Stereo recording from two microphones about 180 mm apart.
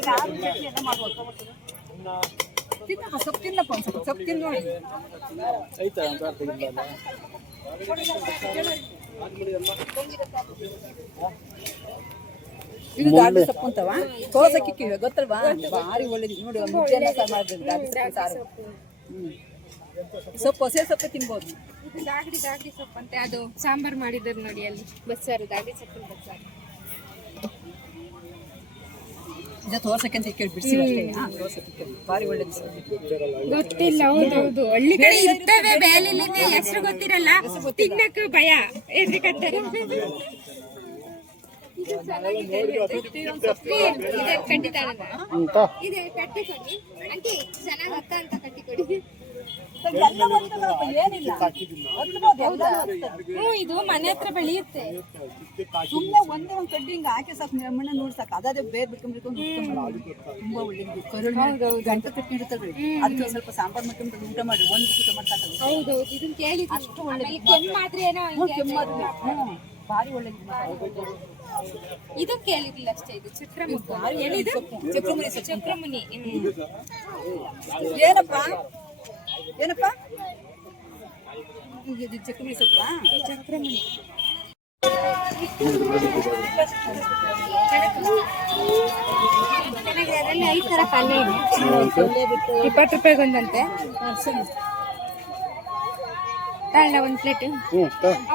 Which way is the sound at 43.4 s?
65° right (ahead or behind).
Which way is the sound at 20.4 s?
Centre (ahead or behind).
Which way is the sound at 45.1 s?
25° right (ahead or behind).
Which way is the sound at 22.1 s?
60° right (ahead or behind).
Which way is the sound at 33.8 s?
65° right (ahead or behind).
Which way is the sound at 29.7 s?
15° right (ahead or behind).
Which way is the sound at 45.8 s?
65° right (ahead or behind).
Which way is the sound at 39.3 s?
70° right (ahead or behind).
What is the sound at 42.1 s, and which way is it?
Speech, 65° right (ahead or behind).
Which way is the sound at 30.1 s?
10° left (ahead or behind).